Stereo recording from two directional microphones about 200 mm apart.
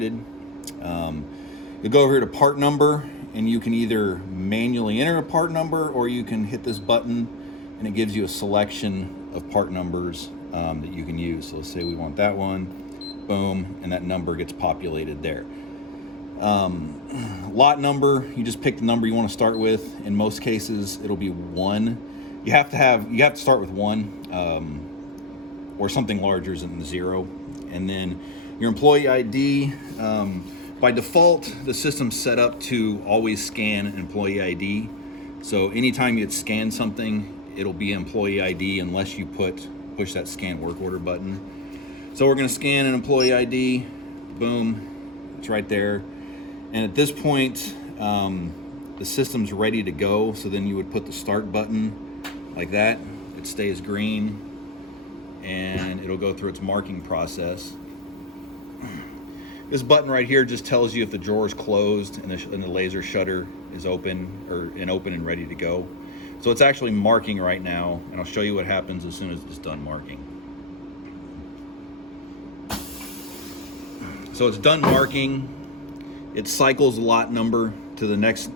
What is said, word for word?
Um, you go over here to part number, and you can either manually enter a part number, or you can hit this button and it gives you a selection of part numbers um, that you can use. So let's say we want that one, boom, and that number gets populated there. Um, lot number, you just pick the number you want to start with. In most cases, it'll be one. You have to have, you have to start with one, um, or something larger than zero. And then your employee I D, um, by default, the system's set up to always scan employee I D. So anytime you scan something, it'll be employee I D unless you put push that scan work order button. So we're gonna scan an employee I D, boom, it's right there. And at this point, um, the system's ready to go. So then you would put the start button like that. It stays green and it'll go through its marking process. This button right here just tells you if the drawer is closed and the, and the laser shutter is open or and open and ready to go. So it's actually marking right now, and I'll show you what happens as soon as it's done marking. So it's done marking. It cycles the lot number to the next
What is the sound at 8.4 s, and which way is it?
Speech, 40° left (ahead or behind).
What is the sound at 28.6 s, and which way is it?
Speech, 45° left (ahead or behind).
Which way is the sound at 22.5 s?
40° left (ahead or behind).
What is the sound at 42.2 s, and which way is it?
Speech, 45° left (ahead or behind).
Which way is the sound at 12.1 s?
40° left (ahead or behind).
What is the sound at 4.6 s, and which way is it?
Speech, 35° left (ahead or behind).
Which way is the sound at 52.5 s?
45° left (ahead or behind).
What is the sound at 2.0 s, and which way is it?
Speech, 35° left (ahead or behind).